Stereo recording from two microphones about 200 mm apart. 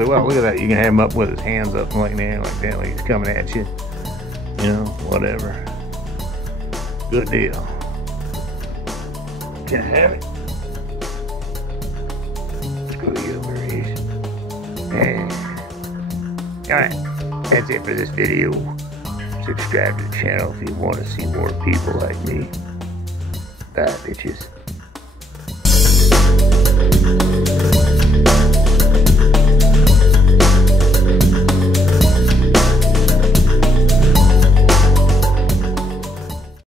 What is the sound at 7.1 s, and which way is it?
Speech, 15° right (ahead or behind).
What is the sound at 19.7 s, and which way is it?
Speech, 20° right (ahead or behind).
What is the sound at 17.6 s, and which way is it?
Speech, 20° right (ahead or behind).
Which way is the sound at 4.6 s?
Centre (ahead or behind).